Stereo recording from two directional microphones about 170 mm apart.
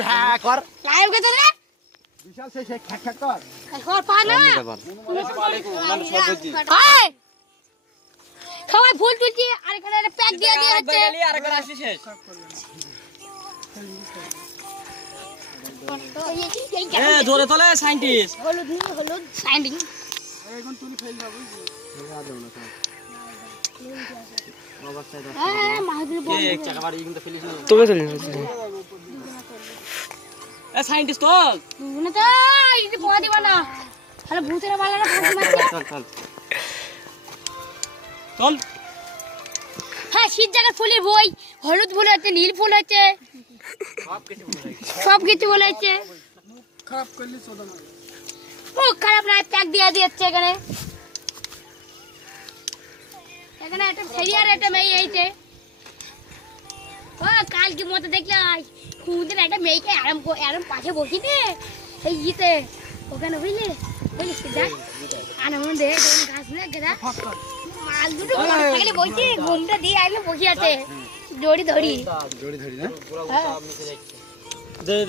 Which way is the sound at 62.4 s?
15° left (ahead or behind).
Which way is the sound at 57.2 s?
25° left (ahead or behind).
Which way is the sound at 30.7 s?
65° right (ahead or behind).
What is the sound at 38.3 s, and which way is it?
Speech, 60° right (ahead or behind).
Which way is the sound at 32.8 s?
60° right (ahead or behind).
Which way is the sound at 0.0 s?
40° right (ahead or behind).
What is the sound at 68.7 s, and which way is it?
Speech, 30° left (ahead or behind).